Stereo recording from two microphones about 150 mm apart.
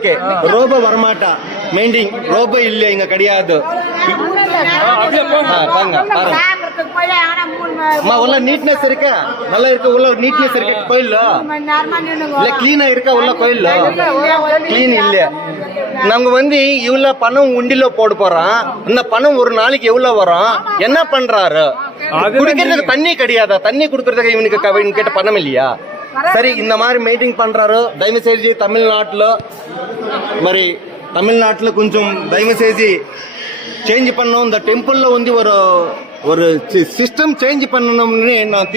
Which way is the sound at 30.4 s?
35° right (ahead or behind).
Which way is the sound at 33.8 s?
45° right (ahead or behind).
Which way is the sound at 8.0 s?
30° right (ahead or behind).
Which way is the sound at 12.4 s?
35° right (ahead or behind).